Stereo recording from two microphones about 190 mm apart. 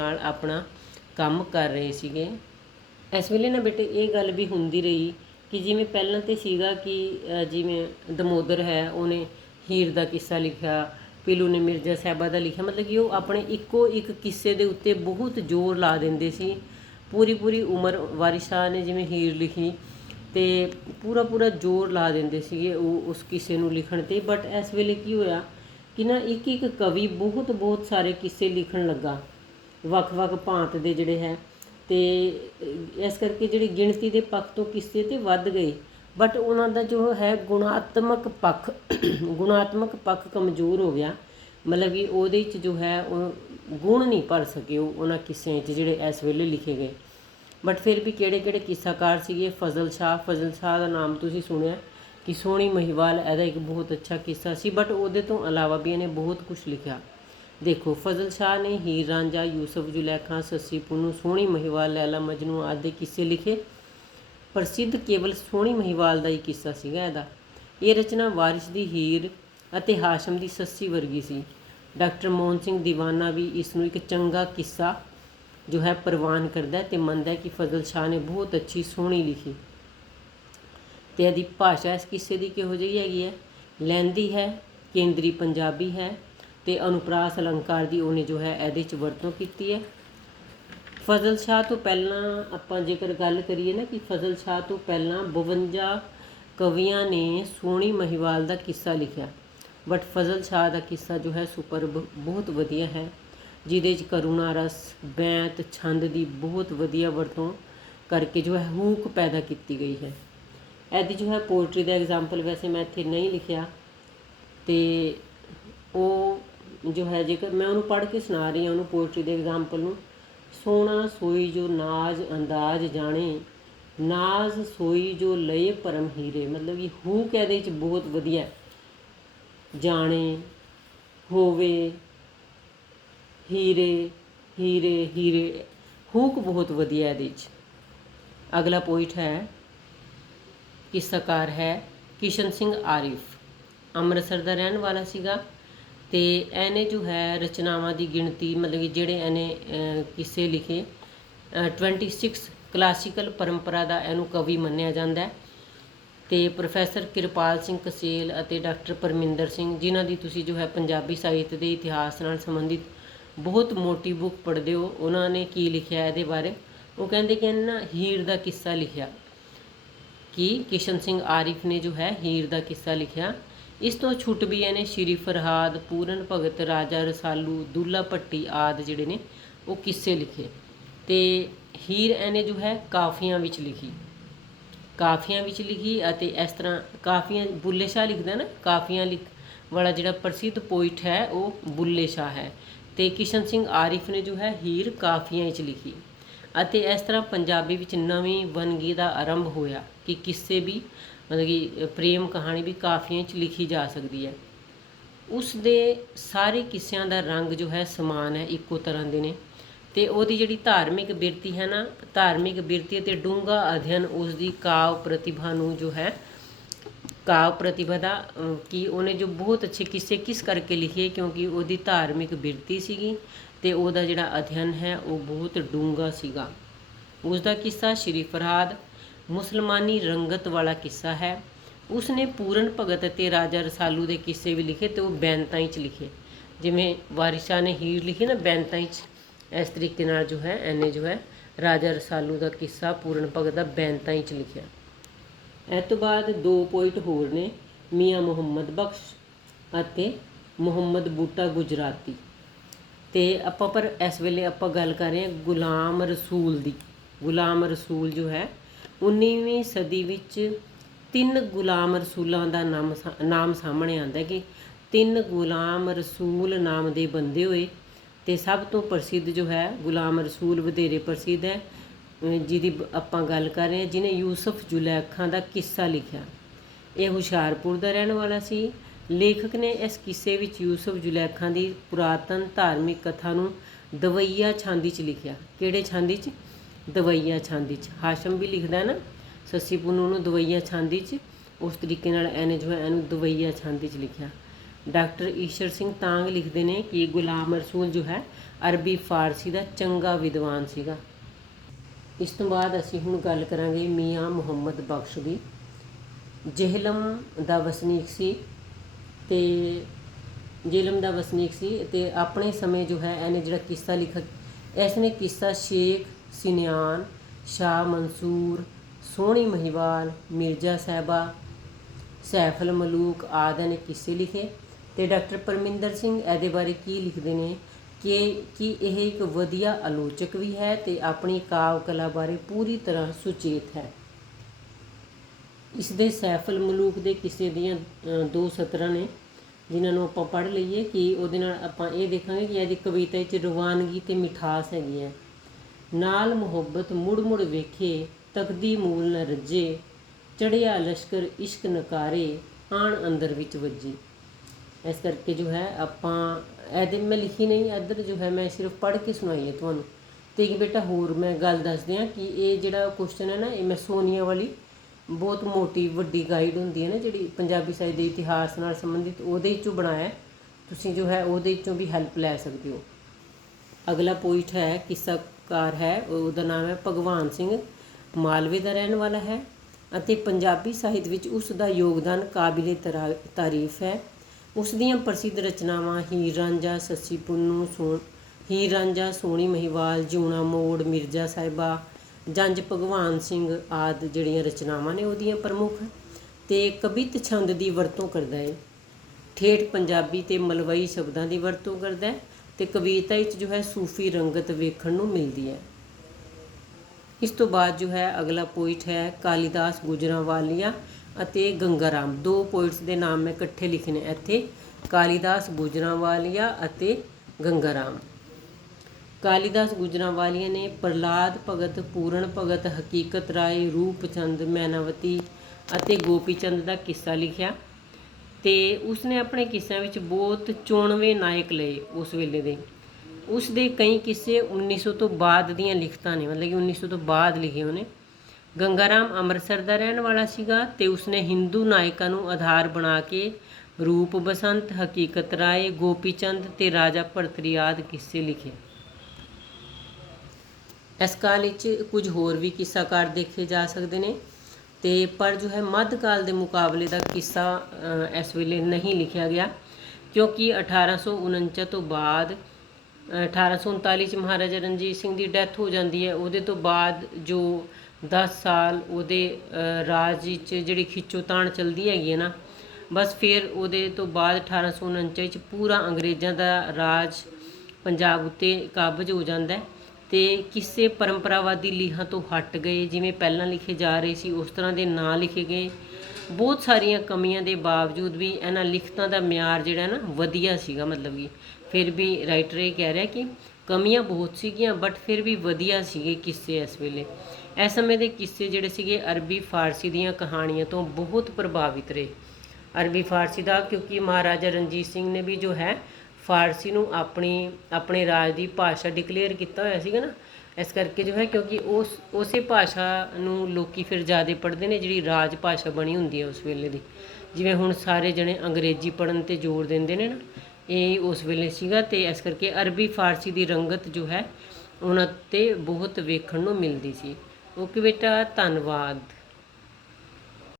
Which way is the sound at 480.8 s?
25° right (ahead or behind).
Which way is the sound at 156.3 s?
20° right (ahead or behind).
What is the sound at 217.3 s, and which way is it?
Speech, 20° right (ahead or behind).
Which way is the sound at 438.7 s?
25° right (ahead or behind).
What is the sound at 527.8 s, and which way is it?
A woman's voice, 25° right (ahead or behind).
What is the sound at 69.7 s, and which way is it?
Speech, 25° right (ahead or behind).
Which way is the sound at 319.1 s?
20° right (ahead or behind).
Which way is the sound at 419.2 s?
25° right (ahead or behind).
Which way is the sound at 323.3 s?
20° right (ahead or behind).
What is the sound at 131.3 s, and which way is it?
Speech, 25° right (ahead or behind).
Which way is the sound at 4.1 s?
30° right (ahead or behind).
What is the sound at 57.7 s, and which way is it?
A woman's voice, 20° right (ahead or behind).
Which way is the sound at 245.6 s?
25° right (ahead or behind).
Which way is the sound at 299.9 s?
20° right (ahead or behind).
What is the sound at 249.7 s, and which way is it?
Speech, 30° right (ahead or behind).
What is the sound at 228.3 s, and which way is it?
Speech, 15° right (ahead or behind).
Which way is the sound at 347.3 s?
25° right (ahead or behind).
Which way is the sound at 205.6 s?
20° right (ahead or behind).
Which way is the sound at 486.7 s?
25° right (ahead or behind).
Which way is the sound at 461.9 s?
20° right (ahead or behind).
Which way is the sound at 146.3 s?
20° right (ahead or behind).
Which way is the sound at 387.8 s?
20° right (ahead or behind).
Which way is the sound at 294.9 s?
20° right (ahead or behind).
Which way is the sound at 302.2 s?
25° right (ahead or behind).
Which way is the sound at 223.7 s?
20° right (ahead or behind).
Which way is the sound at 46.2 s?
20° right (ahead or behind).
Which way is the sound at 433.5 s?
25° right (ahead or behind).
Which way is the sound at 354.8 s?
25° right (ahead or behind).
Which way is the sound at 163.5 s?
20° right (ahead or behind).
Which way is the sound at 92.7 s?
25° right (ahead or behind).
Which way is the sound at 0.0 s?
15° right (ahead or behind).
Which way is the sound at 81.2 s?
20° right (ahead or behind).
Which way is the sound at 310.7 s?
25° right (ahead or behind).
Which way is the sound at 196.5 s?
20° right (ahead or behind).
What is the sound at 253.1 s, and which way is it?
Speech, 20° right (ahead or behind).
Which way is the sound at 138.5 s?
20° right (ahead or behind).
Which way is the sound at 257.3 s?
20° right (ahead or behind).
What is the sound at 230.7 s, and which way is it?
Speech, 25° right (ahead or behind).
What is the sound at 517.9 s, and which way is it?
A woman's voice, 20° right (ahead or behind).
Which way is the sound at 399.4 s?
20° right (ahead or behind).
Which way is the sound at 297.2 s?
20° right (ahead or behind).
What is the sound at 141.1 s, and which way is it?
A woman's voice, 25° right (ahead or behind).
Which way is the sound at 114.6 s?
20° right (ahead or behind).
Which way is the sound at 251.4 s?
25° right (ahead or behind).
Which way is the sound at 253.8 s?
20° right (ahead or behind).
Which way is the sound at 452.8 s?
20° right (ahead or behind).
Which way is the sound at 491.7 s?
25° right (ahead or behind).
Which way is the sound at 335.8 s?
25° right (ahead or behind).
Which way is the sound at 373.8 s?
30° right (ahead or behind).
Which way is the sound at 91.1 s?
20° right (ahead or behind).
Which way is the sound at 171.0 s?
20° right (ahead or behind).